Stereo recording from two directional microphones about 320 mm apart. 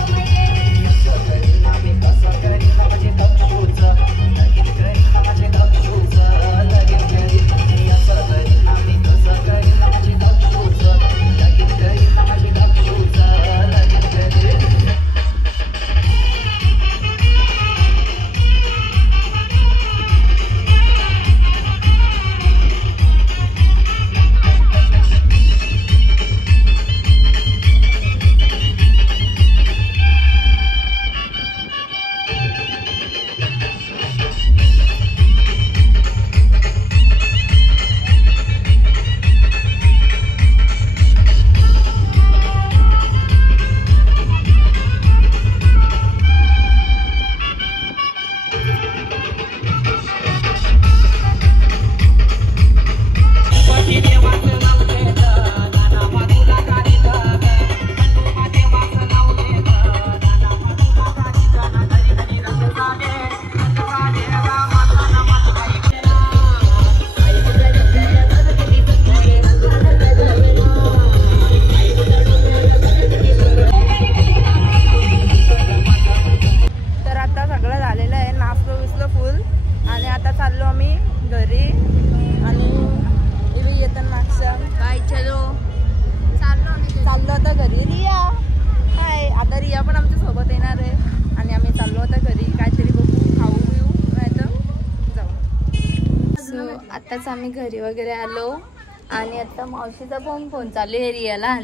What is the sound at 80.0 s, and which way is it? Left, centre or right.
Vehicle, centre.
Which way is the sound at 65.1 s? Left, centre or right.
Right.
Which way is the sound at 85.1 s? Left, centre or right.
Centre.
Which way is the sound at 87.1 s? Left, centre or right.
Centre.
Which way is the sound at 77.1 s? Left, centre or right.
Centre.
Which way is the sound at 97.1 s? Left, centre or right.
Centre.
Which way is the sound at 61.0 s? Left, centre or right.
Centre.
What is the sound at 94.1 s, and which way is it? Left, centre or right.
Vehicle, centre.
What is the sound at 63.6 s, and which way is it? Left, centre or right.
Music, centre.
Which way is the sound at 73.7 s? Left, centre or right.
Centre.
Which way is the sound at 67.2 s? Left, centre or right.
Centre.